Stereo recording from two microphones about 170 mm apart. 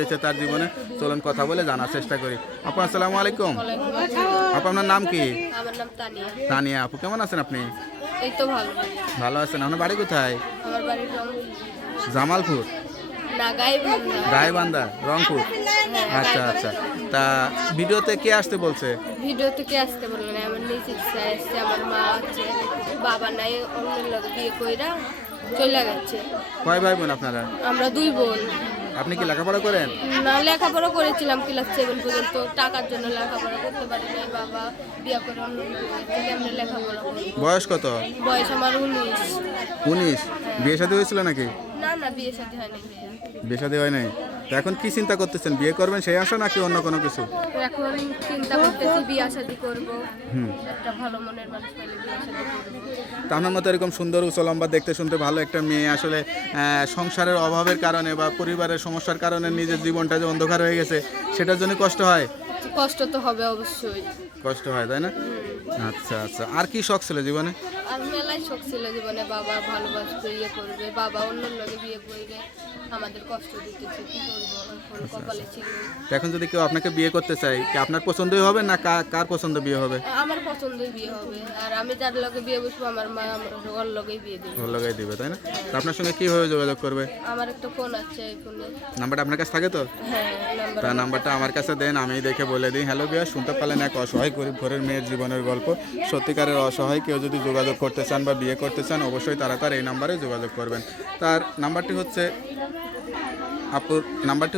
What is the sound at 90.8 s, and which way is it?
Speech, 5° left (ahead or behind).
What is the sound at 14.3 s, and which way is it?
Speech, 10° left (ahead or behind).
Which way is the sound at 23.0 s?
10° right (ahead or behind).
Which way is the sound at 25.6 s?
10° right (ahead or behind).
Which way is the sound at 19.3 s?
10° right (ahead or behind).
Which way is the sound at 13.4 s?
5° right (ahead or behind).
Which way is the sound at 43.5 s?
15° left (ahead or behind).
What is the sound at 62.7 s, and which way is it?
Speech, 10° right (ahead or behind).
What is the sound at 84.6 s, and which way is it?
Speech, 10° left (ahead or behind).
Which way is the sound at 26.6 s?
10° left (ahead or behind).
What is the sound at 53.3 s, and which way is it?
A man's voice, 10° left (ahead or behind).